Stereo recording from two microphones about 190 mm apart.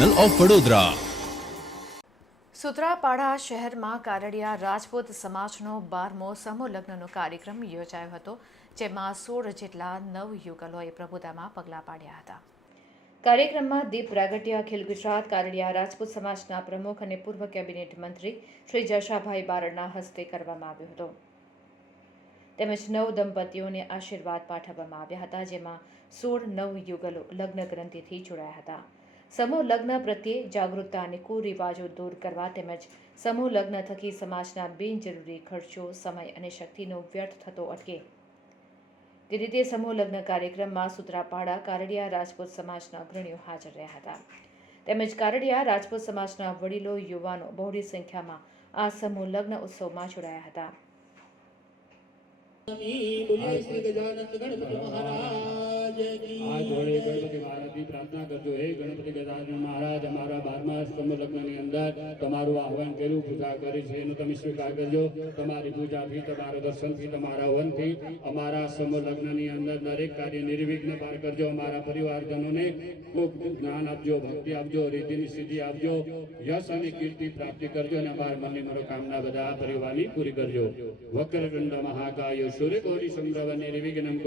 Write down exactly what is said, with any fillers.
Of Vadodara. Sutrapada શહેરમાં કારડિયા રાજપૂત સમાજનો બારમો સમૂહ લગ્નનો કાર્યક્રમ યોજાયો હતો, જેમાં સોળ જેટલા નવયુગલોએ પ્રભુતામાં પગલાં પાડ્યા હતા. કાર્યક્રમમાં દીપ પ્રાગટ્ય અખિલ ગુજરાત કારડિયા રાજપૂત સમાજના પ્રમુખ અને પૂર્વ કેબિનેટ મંત્રી શ્રી જશાભાઈ બારડના હસ્તે કરવામાં આવ્યો હતો, તેમજ નવ દંપતીઓને આશીર્વાદ પાઠવવામાં આવ્યા હતા, જેમાં સોળ નવયુગલો લગ્ન ગ્રંથિથી જોડાયા હતા. સમૂહ લગ્ન પ્રત્યે જાગૃતતા અને કુરિવાજો દૂર કરવા તેમજ સમૂહ લગ્ન થકી સમાજના બિનજરૂરી ખર્ચો, સમય અને શક્તિનો વ્યર્થ થતો અટકે તે રીતે સમૂહ લગ્ન કાર્યક્રમમાં સૂત્રાપાડા કારડિયા રાજપૂત સમાજના અગ્રણીઓ હાજર રહ્યા હતા, તેમજ કારડિયા રાજપૂત સમાજના વડીલો, યુવાનો બહોળી સંખ્યામાં આ સમૂહ લગ્ન ઉત્સવમાં જોડાયા હતા. પ્રાર્થના કરજો, હે ગણપતિ ગજાનન મહારાજ, અમારા બારમા સમૂહ લગ્નની અંદર તમારું આહવાન કર્યું, પૂજા કરી છે, એનો તમે સ્વીકાર કરજો. તમારી પૂજાથી, તમારા દર્શનથી, તમારા હવનથી અમારા સમૂહ લગ્નની અંદર દરેક કાર્ય નિર્વિઘ્ન પાર કરજો. અમારા પરિવારજનોને ખૂબ જ્ઞાન આપજો, ભક્તિ આપજો, રીતિની સિદ્ધિ આપજો, યશ અને કીર્તિ પ્રાપ્તિ કરજો અને અમારા મનની મનોકામના બધા પરિવારની પૂરી કરજો. વક્રતુંડ મહાકાય સૂર્યકોટિ સમપ્રભ નિર્વિઘ્નમ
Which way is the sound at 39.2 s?
25° left (ahead or behind).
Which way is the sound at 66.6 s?
65° left (ahead or behind).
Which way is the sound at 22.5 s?
25° left (ahead or behind).